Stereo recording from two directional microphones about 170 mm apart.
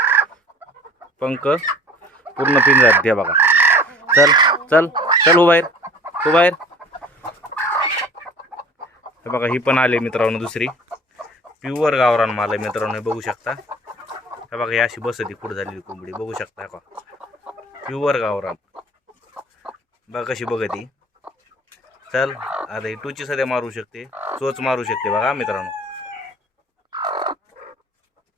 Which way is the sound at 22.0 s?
Centre (ahead or behind).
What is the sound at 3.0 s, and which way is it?
Speech, 10° left (ahead or behind).